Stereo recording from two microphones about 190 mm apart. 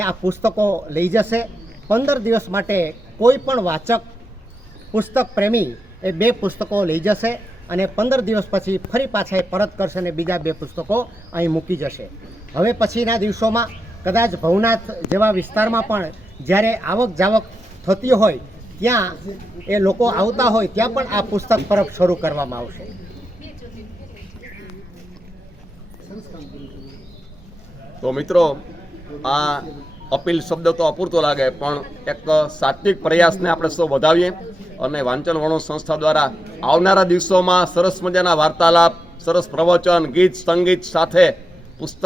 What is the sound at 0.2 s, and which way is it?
A man's voice, 15° right (ahead or behind).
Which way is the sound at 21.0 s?
15° right (ahead or behind).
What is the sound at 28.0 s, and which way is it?
A man's voice, centre (ahead or behind).